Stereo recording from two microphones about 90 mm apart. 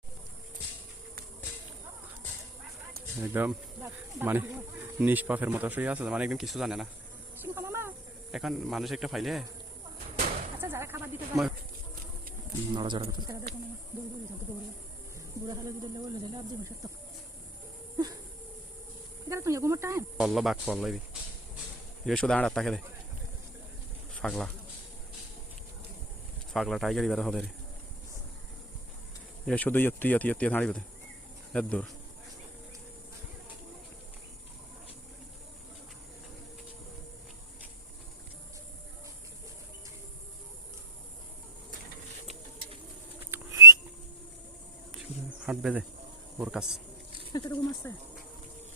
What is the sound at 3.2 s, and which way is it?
Speech, 25° right (ahead or behind).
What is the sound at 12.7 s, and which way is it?
Speech, 65° right (ahead or behind).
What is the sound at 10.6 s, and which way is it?
Snake, 25° right (ahead or behind).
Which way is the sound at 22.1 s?
10° left (ahead or behind).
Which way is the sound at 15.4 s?
40° right (ahead or behind).